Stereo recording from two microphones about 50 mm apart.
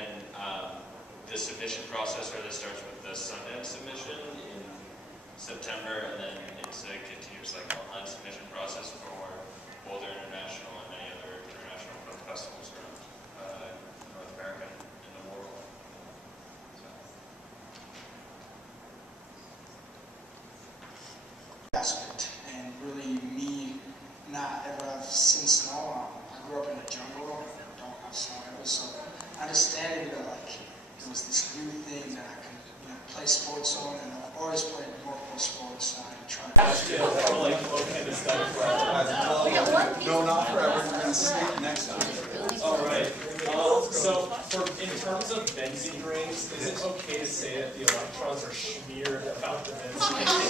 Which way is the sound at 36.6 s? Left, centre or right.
Right.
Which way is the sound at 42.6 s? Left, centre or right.
Centre.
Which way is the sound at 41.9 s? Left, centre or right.
Right.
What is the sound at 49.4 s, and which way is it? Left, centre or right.
A man's voice, centre.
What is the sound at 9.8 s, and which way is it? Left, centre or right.
A man's voice, centre.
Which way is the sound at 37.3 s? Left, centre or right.
Centre.